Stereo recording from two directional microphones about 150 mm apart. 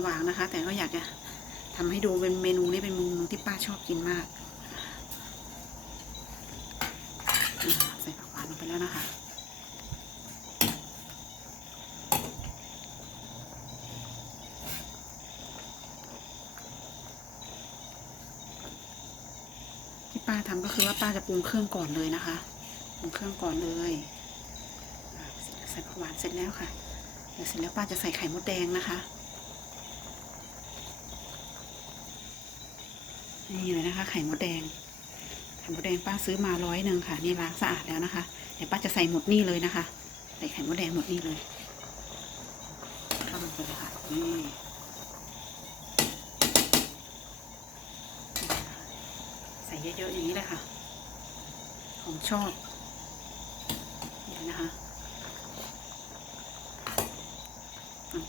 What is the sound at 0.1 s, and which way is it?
Speech, 5° left (ahead or behind).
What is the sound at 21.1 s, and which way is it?
Speech, centre (ahead or behind).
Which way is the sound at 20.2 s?
5° left (ahead or behind).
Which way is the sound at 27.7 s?
Centre (ahead or behind).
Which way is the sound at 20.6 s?
20° left (ahead or behind).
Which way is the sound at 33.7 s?
5° left (ahead or behind).